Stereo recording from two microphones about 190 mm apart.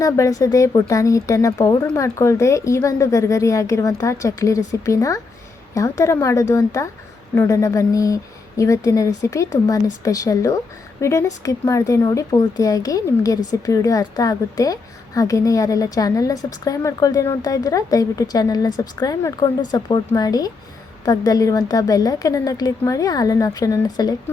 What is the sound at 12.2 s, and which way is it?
A woman's voice, 20° left (ahead or behind).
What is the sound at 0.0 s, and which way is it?
A woman's voice, 20° left (ahead or behind).